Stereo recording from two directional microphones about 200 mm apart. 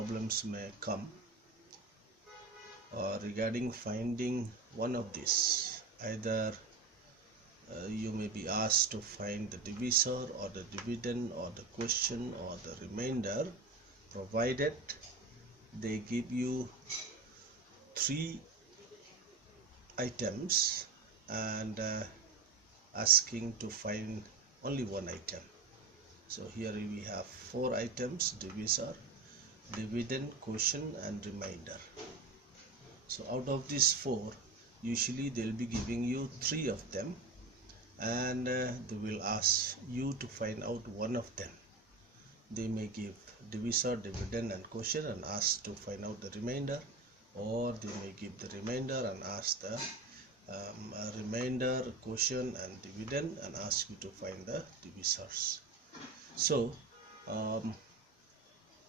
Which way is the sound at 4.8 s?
45° right (ahead or behind).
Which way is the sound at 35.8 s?
45° right (ahead or behind).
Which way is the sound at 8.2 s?
45° right (ahead or behind).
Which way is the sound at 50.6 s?
50° right (ahead or behind).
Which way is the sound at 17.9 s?
45° right (ahead or behind).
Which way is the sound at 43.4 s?
50° right (ahead or behind).